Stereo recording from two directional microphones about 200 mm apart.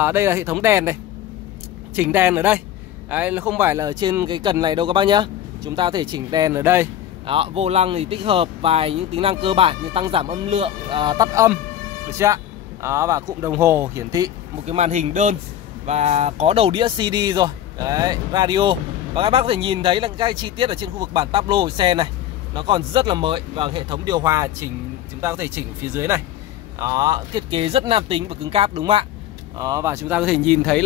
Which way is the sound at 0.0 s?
10° right (ahead or behind).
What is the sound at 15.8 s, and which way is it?
Speech, 35° right (ahead or behind).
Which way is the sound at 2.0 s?
10° right (ahead or behind).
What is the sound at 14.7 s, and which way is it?
Speech, 35° right (ahead or behind).